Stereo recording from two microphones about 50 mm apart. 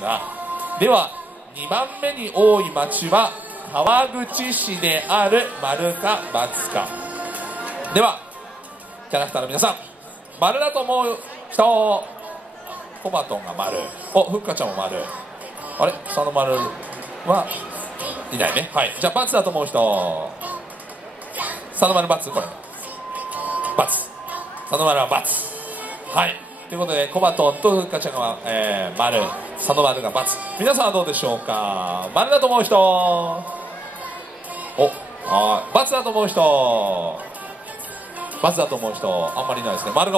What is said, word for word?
ではにばんめに多い町は川口市である丸か×か。ではキャラクターの皆さん、丸だと思う人。コバトンが丸。お、ふっかちゃんも丸。あれ、下の丸はいないね。はい、じゃあ×だと思う人。下の丸×。これ×。下の丸は×。はい、ということでコバトンとふっかちゃんが、えー、丸、佐野丸が×。皆さんはどうでしょうか。丸だと思う人。お、あ、×だと思う人。×だと思う人あんまりいないですね。丸が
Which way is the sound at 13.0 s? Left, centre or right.
Right.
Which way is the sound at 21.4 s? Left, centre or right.
Right.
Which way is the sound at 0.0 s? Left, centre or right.
Right.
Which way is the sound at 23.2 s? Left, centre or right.
Right.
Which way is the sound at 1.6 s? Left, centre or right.
Right.